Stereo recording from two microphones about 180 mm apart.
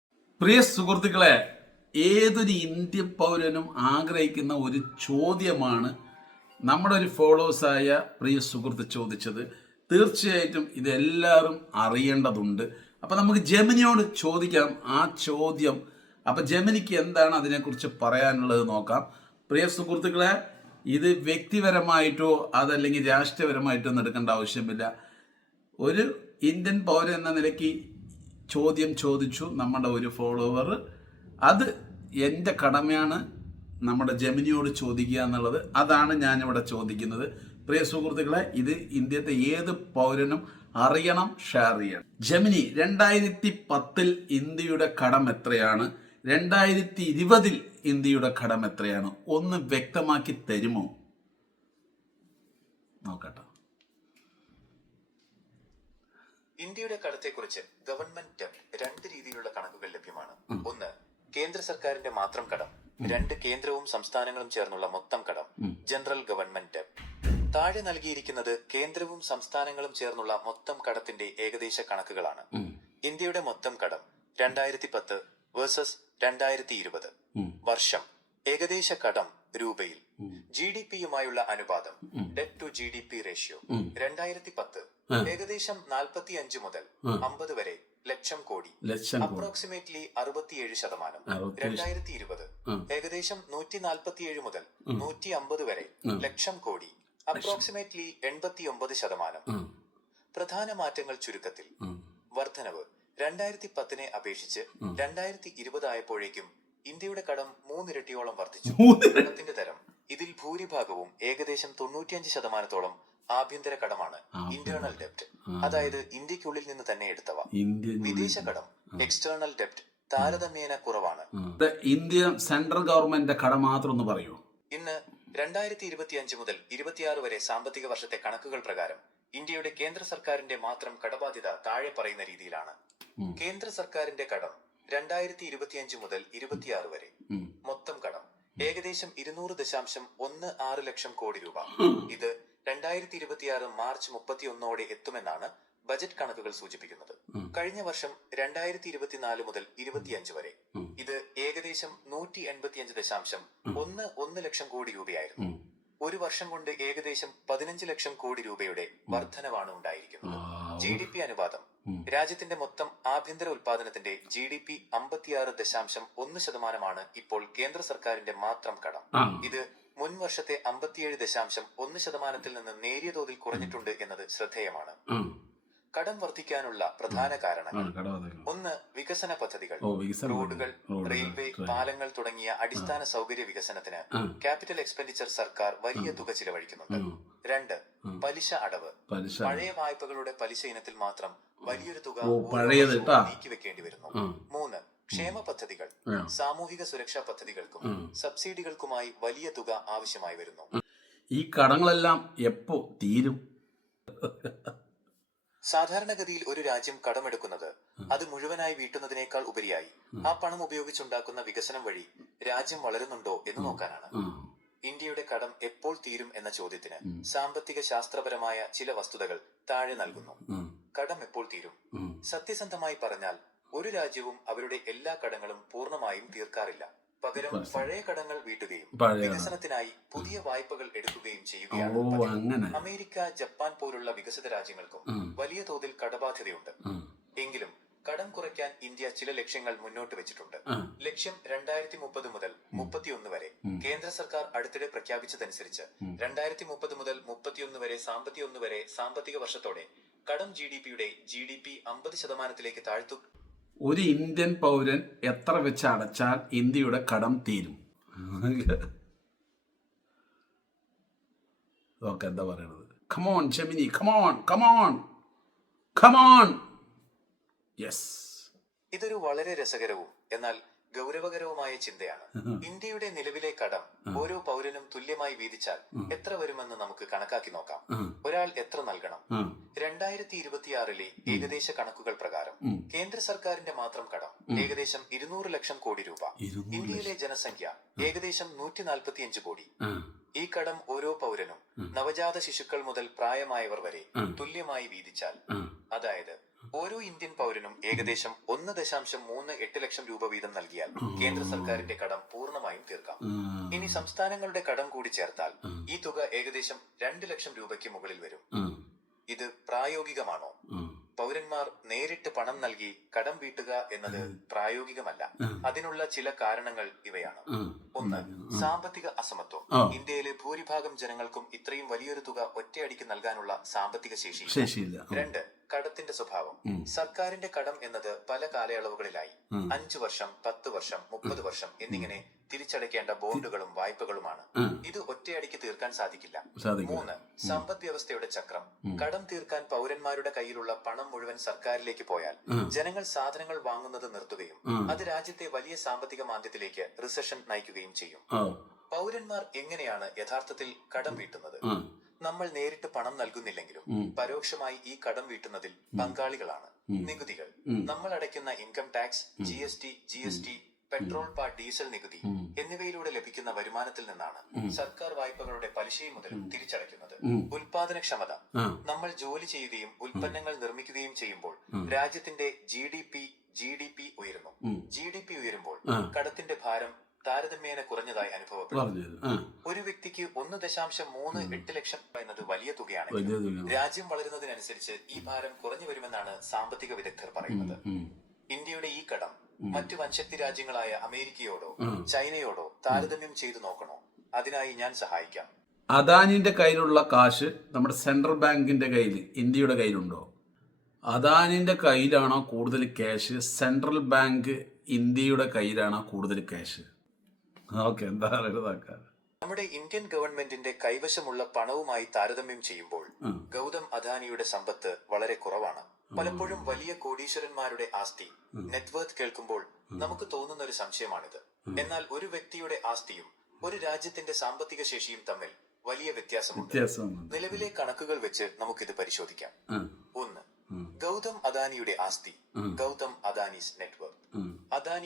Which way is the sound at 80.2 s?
5° left (ahead or behind).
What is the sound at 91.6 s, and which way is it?
Speech, centre (ahead or behind).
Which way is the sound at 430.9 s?
20° right (ahead or behind).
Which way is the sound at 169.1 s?
5° left (ahead or behind).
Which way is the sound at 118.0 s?
20° right (ahead or behind).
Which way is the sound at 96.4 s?
10° right (ahead or behind).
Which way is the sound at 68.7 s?
15° right (ahead or behind).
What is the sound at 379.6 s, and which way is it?
Speech, 15° right (ahead or behind).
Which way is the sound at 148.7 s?
15° right (ahead or behind).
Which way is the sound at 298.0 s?
15° right (ahead or behind).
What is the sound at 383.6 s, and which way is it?
Speech, 15° right (ahead or behind).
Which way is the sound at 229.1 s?
15° right (ahead or behind).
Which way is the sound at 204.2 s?
10° left (ahead or behind).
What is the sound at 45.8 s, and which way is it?
Speech, centre (ahead or behind).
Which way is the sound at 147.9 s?
Centre (ahead or behind).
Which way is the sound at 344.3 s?
5° right (ahead or behind).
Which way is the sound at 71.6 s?
90° right.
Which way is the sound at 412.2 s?
10° right (ahead or behind).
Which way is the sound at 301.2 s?
10° right (ahead or behind).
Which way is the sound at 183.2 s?
10° right (ahead or behind).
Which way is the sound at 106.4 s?
5° left (ahead or behind).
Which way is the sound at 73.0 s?
15° right (ahead or behind).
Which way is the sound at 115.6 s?
15° right (ahead or behind).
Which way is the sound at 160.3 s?
5° left (ahead or behind).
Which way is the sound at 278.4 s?
10° right (ahead or behind).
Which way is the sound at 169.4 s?
10° right (ahead or behind).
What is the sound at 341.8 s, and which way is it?
Speech, 15° right (ahead or behind).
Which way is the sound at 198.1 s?
20° right (ahead or behind).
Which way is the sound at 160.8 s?
10° right (ahead or behind).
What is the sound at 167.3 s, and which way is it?
Speech, 10° right (ahead or behind).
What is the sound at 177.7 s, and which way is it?
A man's voice, 5° left (ahead or behind).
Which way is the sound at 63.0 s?
20° right (ahead or behind).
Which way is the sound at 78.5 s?
15° right (ahead or behind).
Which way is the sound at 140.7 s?
5° right (ahead or behind).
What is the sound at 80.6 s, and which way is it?
Speech, 15° right (ahead or behind).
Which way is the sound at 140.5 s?
15° right (ahead or behind).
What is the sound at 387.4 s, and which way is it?
Speech, 5° left (ahead or behind).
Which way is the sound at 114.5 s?
15° right (ahead or behind).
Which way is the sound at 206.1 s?
20° right (ahead or behind).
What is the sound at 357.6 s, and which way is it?
Speech, 5° right (ahead or behind).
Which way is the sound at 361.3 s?
10° right (ahead or behind).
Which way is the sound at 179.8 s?
5° left (ahead or behind).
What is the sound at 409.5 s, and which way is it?
Speech, 10° right (ahead or behind).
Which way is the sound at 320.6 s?
5° left (ahead or behind).